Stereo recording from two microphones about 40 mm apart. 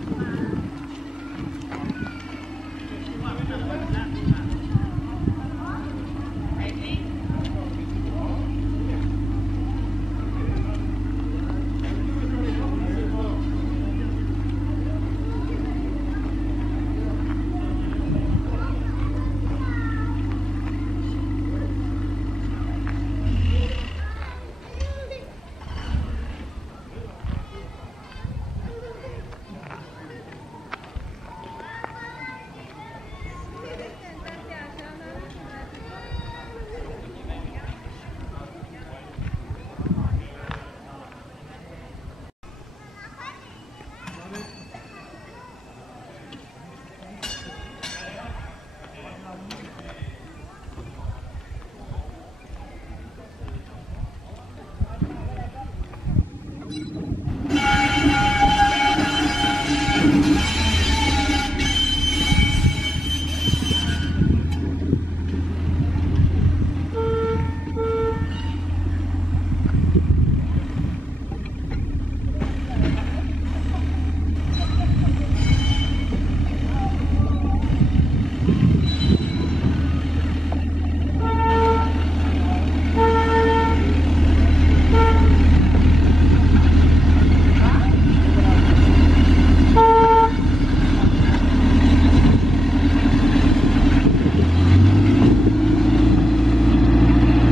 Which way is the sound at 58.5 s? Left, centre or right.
Centre.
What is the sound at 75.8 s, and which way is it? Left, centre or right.
Vehicle, centre.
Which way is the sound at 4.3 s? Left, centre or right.
Centre.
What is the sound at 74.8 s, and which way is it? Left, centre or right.
Vehicle, centre.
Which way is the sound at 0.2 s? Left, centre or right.
Centre.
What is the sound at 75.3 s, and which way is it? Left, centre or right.
Train, left.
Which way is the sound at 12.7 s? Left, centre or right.
Centre.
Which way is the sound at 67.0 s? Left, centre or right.
Centre.